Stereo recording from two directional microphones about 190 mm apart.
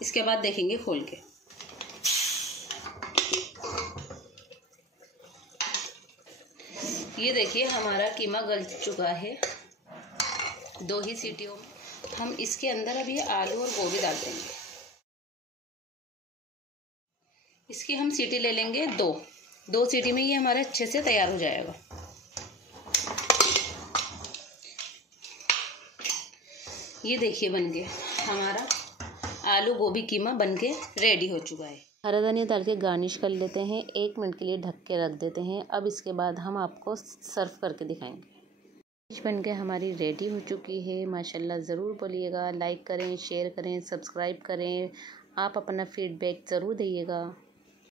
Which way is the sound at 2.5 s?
15° left (ahead or behind).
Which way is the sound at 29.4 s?
50° left (ahead or behind).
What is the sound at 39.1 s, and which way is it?
A woman's voice, 20° right (ahead or behind).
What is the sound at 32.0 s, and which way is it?
A woman's voice, 25° right (ahead or behind).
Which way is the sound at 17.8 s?
55° left (ahead or behind).